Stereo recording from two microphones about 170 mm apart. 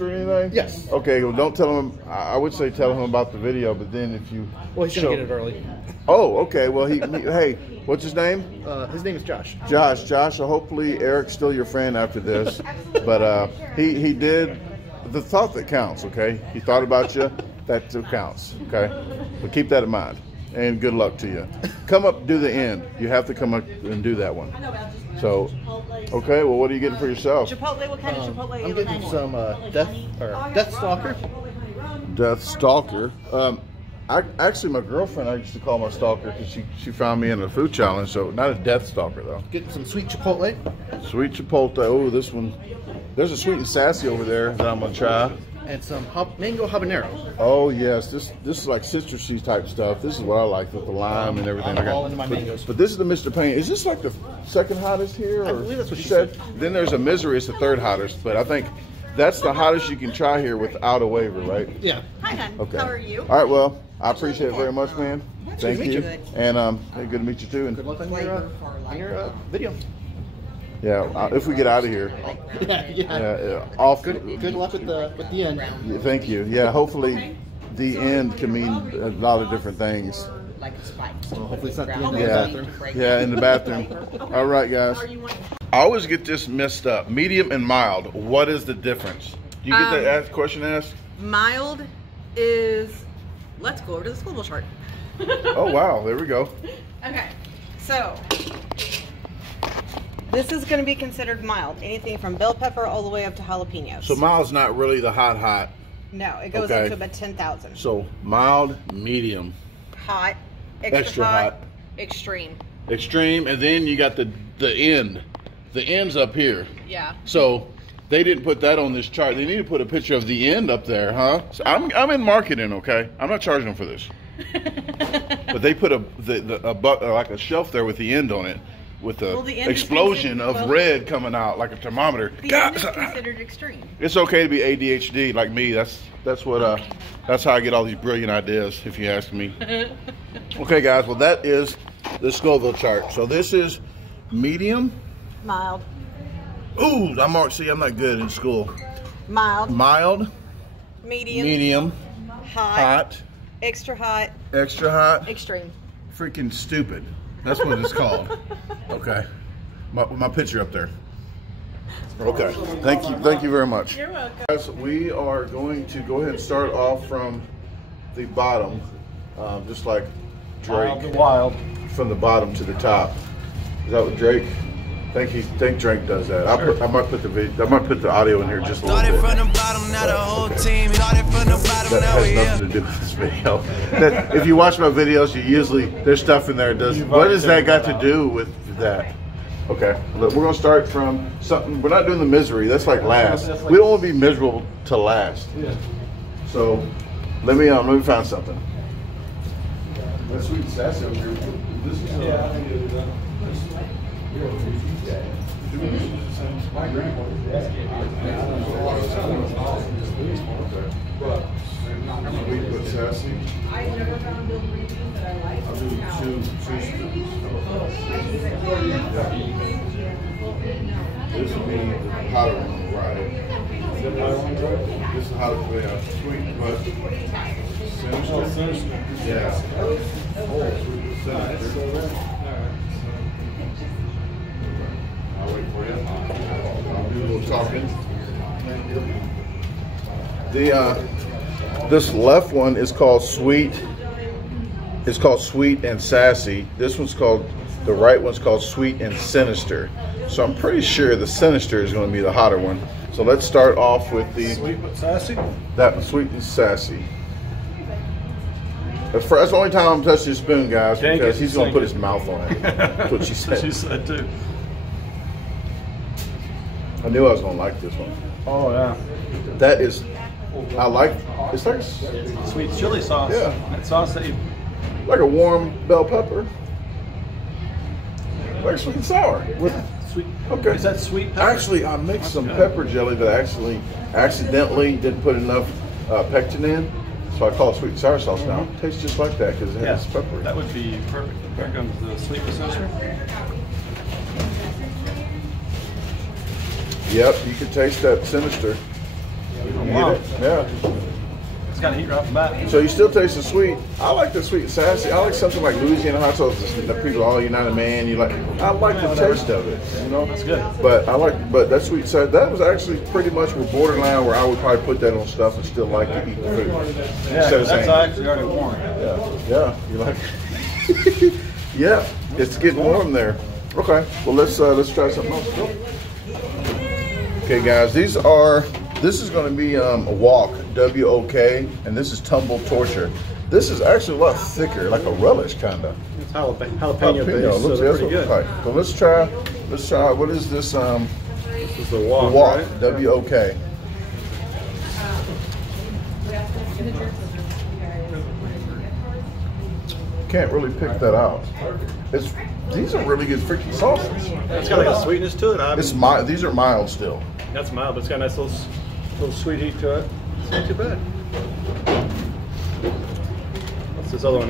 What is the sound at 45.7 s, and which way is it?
Speech, 10° right (ahead or behind).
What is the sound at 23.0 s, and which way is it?
A man's voice, 15° left (ahead or behind).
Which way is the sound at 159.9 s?
60° right (ahead or behind).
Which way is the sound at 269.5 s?
15° right (ahead or behind).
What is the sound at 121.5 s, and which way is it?
A man's voice, 10° left (ahead or behind).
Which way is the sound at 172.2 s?
15° right (ahead or behind).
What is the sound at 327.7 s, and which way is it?
Speech, 5° left (ahead or behind).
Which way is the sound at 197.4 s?
20° right (ahead or behind).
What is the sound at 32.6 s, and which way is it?
Speech, 35° left (ahead or behind).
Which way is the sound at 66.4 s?
25° left (ahead or behind).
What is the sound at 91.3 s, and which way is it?
Speech, 20° left (ahead or behind).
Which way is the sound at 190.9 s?
20° right (ahead or behind).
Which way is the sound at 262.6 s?
10° left (ahead or behind).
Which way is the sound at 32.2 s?
20° left (ahead or behind).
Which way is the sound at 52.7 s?
20° left (ahead or behind).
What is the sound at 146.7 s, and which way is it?
Speech, 50° right (ahead or behind).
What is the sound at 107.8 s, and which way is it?
Speech, 45° right (ahead or behind).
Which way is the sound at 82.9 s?
20° left (ahead or behind).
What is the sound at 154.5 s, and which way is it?
Speech, 85° right.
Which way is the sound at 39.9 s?
20° right (ahead or behind).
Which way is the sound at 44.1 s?
15° left (ahead or behind).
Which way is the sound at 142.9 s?
50° right (ahead or behind).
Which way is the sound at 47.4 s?
20° left (ahead or behind).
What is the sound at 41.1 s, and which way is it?
A man's voice, 5° left (ahead or behind).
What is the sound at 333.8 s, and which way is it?
Speech, 20° left (ahead or behind).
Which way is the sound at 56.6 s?
5° left (ahead or behind).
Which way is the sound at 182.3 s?
Centre (ahead or behind).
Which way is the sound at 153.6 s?
40° left (ahead or behind).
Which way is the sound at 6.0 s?
10° left (ahead or behind).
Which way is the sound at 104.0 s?
50° right (ahead or behind).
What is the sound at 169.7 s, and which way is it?
Speech, 20° right (ahead or behind).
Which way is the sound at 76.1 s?
20° left (ahead or behind).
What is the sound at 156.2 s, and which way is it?
Speech, 80° right.